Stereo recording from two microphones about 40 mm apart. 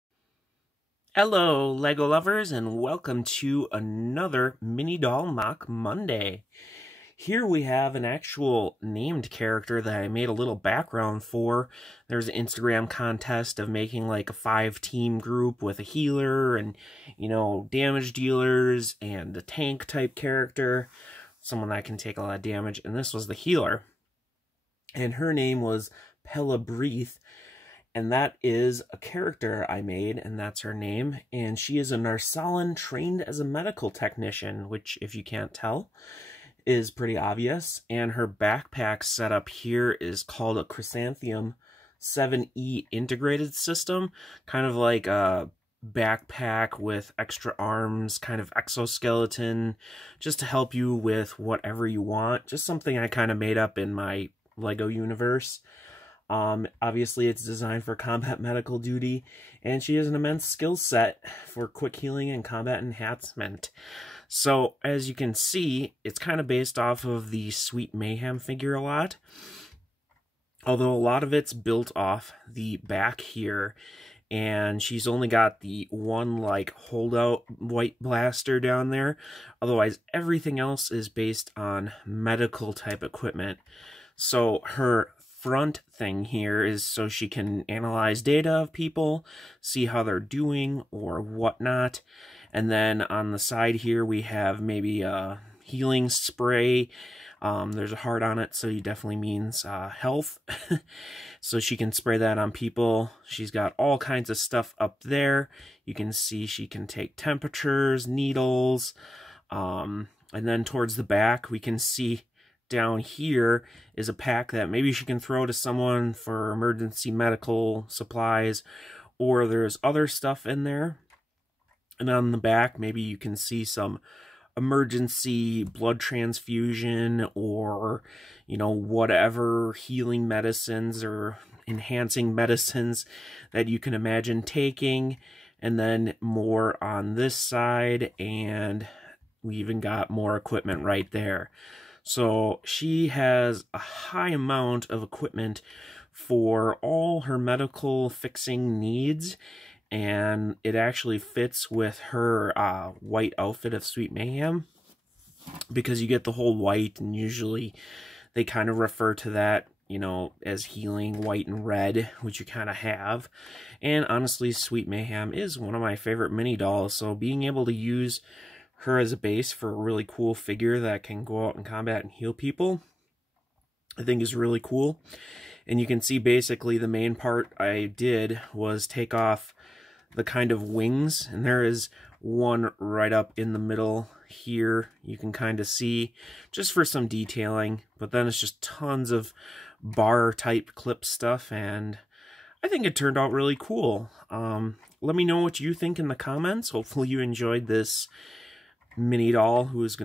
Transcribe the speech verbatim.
Hello, LEGO lovers, and welcome to another Mini Doll MOC Monday. Here we have an actual named character that I made a little background for. There's an Instagram contest of making like a five-team group with a healer and, you know, damage dealers and a tank type character. Someone that can take a lot of damage, and this was the healer. And her name was Pella Breath. And that is a character I made, and that's her name. And she is a Narsalan trained as a medical technician, which, if you can't tell, is pretty obvious. And her backpack setup here is called a Chrysanthemum seven E integrated system. Kind of like a backpack with extra arms, kind of exoskeleton, just to help you with whatever you want. Just something I kind of made up in my LEGO universe. Um, obviously, it's designed for combat medical duty, and she has an immense skill set for quick healing and combat enhancement. So, as you can see, it's kind of based off of the Sweet Mayhem figure a lot, although a lot of it's built off the back here, and she's only got the one, like, holdout white blaster down there. Otherwise, everything else is based on medical-type equipment. So, her front thing here is so she can analyze data of people, see how they're doing or whatnot. And then on the side here we have maybe a healing spray. Um, there's a heart on it, so it definitely means uh, health. So she can spray that on people. She's got all kinds of stuff up there. You can see she can take temperatures, needles. Um, and then towards the back we can see down here is a pack that maybe she can throw to someone for emergency medical supplies, or there's other stuff in there. And on the back, maybe you can see some emergency blood transfusion or, you know, whatever healing medicines or enhancing medicines that you can imagine taking. And then more on this side, and we even got more equipment right there. So she has a high amount of equipment for all her medical fixing needs, and it actually fits with her uh, white outfit of Sweet Mayhem, because you get the whole white, and usually they kind of refer to that, you know, as healing white and red, which you kind of have. And honestly, Sweet Mayhem is one of my favorite mini dolls, so being able to use her as a base for a really cool figure that can go out in combat and heal people, I think is really cool. And you can see basically the main part I did was take off the kind of wings, and there is one right up in the middle here you can kind of see, just for some detailing, but then it's just tons of bar type clip stuff, and I think it turned out really cool. Um, let me know what you think in the comments. Hopefully you enjoyed this mini doll who is going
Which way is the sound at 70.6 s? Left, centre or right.
Left.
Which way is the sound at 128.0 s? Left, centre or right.
Centre.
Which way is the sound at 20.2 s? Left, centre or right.
Left.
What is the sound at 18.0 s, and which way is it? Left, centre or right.
Speech, left.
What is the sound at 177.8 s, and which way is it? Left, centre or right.
Speech, centre.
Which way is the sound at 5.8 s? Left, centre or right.
Left.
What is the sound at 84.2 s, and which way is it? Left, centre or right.
Speech, left.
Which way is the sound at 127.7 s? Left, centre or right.
Centre.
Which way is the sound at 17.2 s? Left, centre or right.
Centre.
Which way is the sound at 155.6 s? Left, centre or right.
Centre.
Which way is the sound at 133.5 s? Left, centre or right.
Centre.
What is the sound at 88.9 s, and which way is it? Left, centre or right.
Speech, centre.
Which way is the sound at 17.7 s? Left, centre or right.
Centre.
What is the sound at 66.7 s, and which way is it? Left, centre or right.
Speech, centre.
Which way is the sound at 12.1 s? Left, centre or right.
Centre.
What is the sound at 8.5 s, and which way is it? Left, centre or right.
Speech, centre.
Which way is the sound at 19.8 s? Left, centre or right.
Left.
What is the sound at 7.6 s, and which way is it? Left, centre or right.
Speech, left.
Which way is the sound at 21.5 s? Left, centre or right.
Centre.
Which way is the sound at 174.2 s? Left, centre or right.
Left.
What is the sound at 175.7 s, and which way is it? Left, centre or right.
Speech, centre.